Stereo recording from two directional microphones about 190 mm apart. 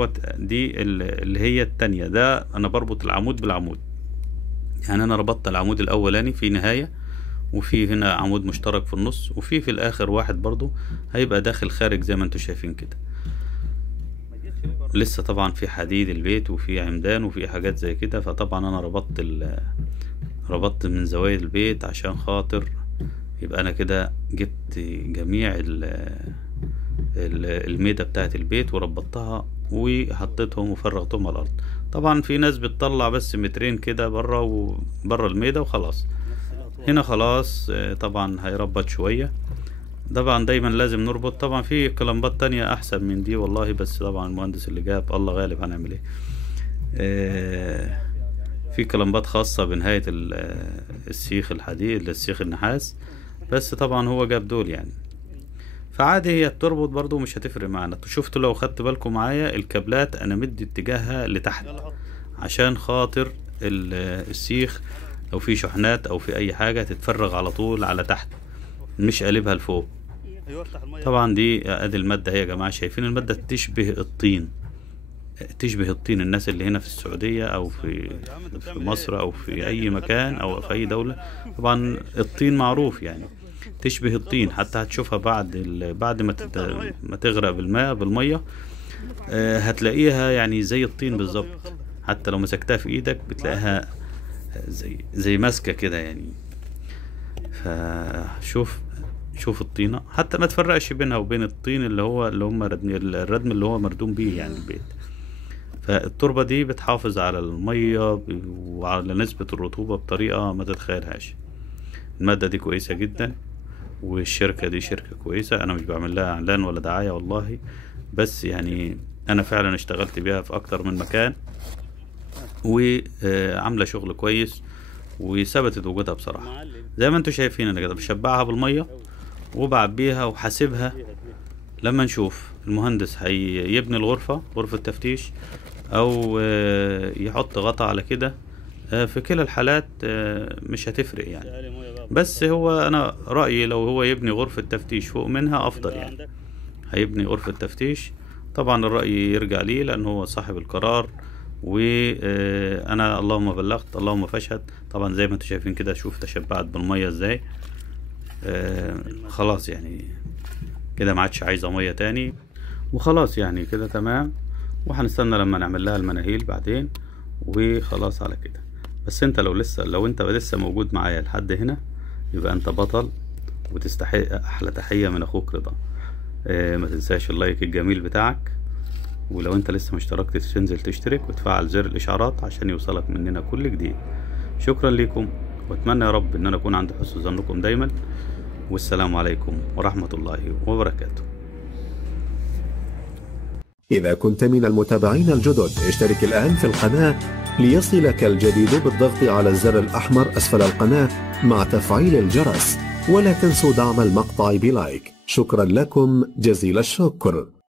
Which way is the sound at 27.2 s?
5° left (ahead or behind).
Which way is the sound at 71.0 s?
10° left (ahead or behind).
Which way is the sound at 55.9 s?
10° left (ahead or behind).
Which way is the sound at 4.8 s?
10° left (ahead or behind).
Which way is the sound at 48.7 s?
5° left (ahead or behind).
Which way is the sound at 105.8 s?
10° left (ahead or behind).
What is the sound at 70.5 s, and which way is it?
Speech, 5° right (ahead or behind).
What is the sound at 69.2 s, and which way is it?
Speech, 10° left (ahead or behind).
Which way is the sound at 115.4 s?
10° left (ahead or behind).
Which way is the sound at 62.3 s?
10° left (ahead or behind).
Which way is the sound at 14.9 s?
5° left (ahead or behind).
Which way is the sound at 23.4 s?
5° left (ahead or behind).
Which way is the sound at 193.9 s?
Centre (ahead or behind).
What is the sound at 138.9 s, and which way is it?
Speech, 5° left (ahead or behind).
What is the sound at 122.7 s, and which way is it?
Speech, 10° left (ahead or behind).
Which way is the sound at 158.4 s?
5° left (ahead or behind).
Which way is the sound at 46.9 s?
5° left (ahead or behind).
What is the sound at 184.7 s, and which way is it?
Speech, 15° left (ahead or behind).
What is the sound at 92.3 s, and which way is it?
Speech, 5° left (ahead or behind).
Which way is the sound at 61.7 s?
Centre (ahead or behind).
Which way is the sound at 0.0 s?
10° left (ahead or behind).